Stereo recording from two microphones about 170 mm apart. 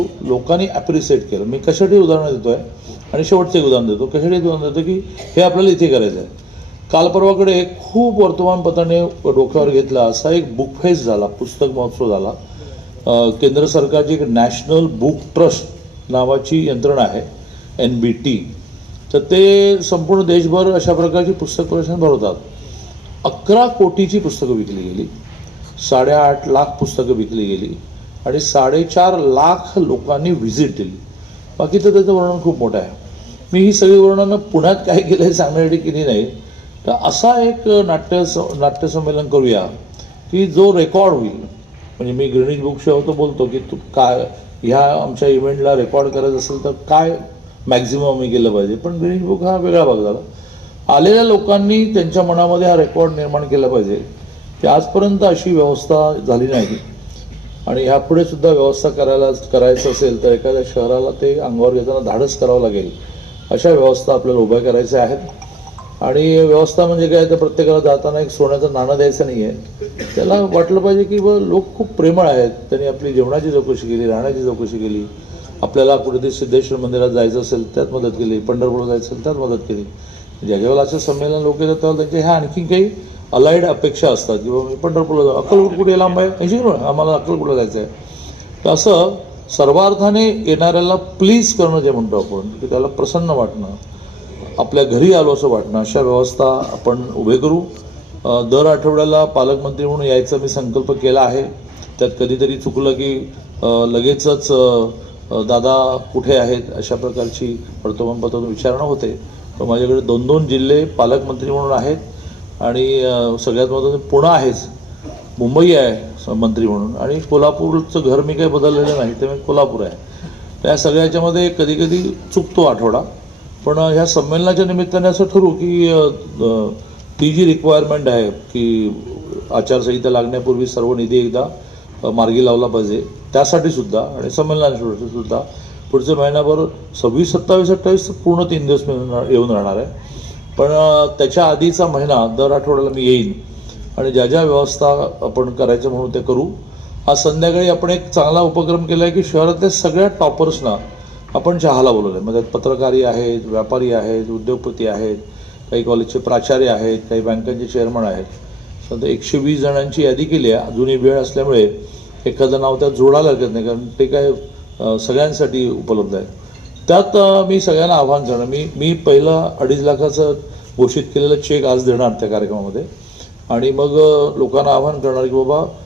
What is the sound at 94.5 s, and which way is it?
A man's voice, 30° right (ahead or behind).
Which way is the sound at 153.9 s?
25° right (ahead or behind).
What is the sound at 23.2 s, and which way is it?
A man's voice, 30° right (ahead or behind).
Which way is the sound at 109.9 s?
30° right (ahead or behind).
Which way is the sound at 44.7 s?
30° right (ahead or behind).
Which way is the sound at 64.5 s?
50° right (ahead or behind).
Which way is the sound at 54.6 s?
30° right (ahead or behind).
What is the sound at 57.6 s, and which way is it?
A man's voice, 30° right (ahead or behind).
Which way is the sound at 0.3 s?
30° right (ahead or behind).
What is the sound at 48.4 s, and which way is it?
A man's voice, 45° right (ahead or behind).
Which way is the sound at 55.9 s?
55° right (ahead or behind).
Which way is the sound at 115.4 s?
30° right (ahead or behind).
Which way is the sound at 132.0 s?
30° right (ahead or behind).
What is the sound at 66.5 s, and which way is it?
A man's voice, 50° right (ahead or behind).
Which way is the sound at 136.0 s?
30° right (ahead or behind).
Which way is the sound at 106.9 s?
35° right (ahead or behind).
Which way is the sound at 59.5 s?
30° right (ahead or behind).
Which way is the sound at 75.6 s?
30° right (ahead or behind).